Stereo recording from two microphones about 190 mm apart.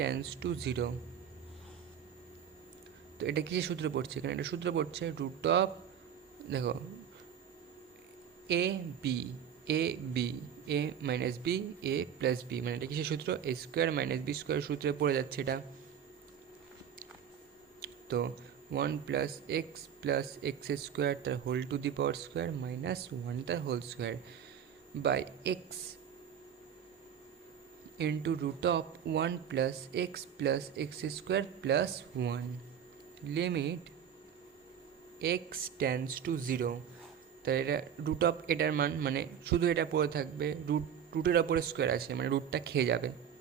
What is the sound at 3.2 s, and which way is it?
A man's voice, 65° right (ahead or behind).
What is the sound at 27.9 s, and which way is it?
Speech, 65° right (ahead or behind).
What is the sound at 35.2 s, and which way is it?
Speech, 55° right (ahead or behind).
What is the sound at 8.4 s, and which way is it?
A man's voice, 60° right (ahead or behind).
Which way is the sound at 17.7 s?
55° right (ahead or behind).